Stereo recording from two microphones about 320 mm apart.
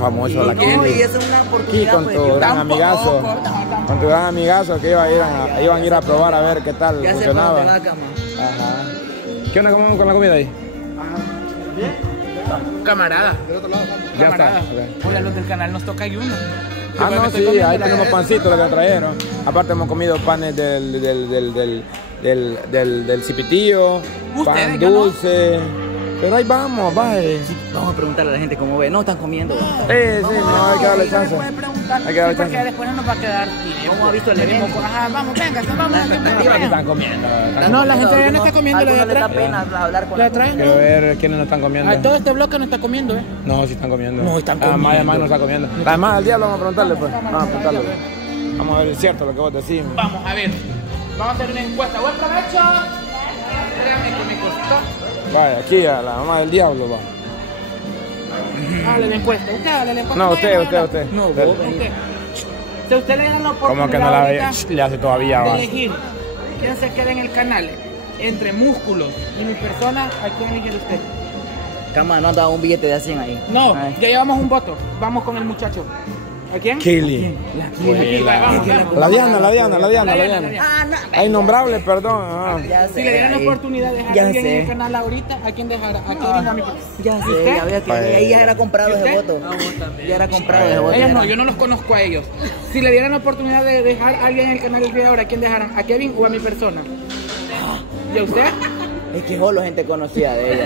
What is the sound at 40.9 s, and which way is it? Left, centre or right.
A man's voice, left.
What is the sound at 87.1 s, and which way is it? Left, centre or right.
Speech, right.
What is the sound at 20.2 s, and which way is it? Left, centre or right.
Speech, centre.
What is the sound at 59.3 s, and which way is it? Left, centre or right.
Speech, centre.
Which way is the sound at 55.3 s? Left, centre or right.
Centre.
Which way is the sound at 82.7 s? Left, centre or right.
Right.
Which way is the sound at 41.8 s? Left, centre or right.
Centre.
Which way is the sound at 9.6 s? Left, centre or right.
Left.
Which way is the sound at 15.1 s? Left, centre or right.
Centre.